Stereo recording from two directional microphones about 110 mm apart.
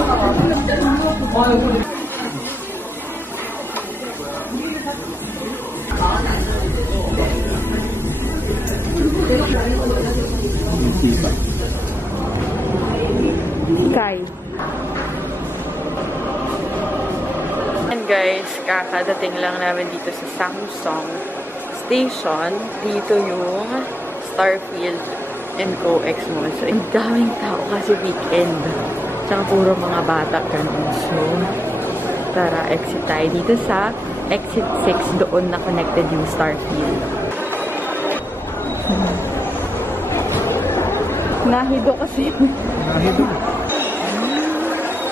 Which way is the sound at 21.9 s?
5° left (ahead or behind).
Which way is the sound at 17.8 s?
Centre (ahead or behind).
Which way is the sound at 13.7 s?
25° left (ahead or behind).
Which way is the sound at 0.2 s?
20° left (ahead or behind).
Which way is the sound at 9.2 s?
20° left (ahead or behind).